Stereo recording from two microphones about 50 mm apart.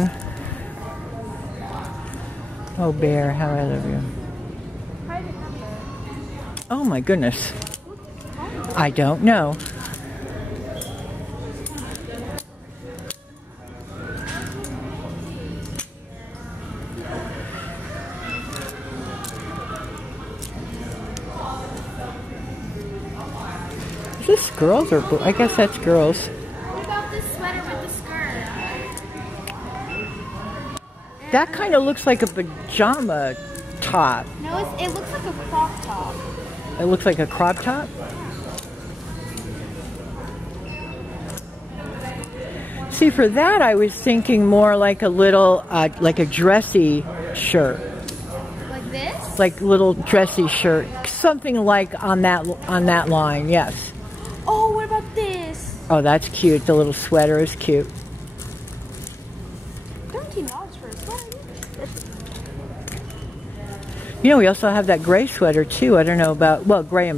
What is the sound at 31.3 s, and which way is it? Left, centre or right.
A woman's voice, left.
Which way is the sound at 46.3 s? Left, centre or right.
Left.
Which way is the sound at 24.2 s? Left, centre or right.
Left.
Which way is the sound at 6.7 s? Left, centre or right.
Left.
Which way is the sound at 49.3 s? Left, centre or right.
Left.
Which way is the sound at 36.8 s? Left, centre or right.
Left.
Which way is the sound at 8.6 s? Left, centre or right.
Left.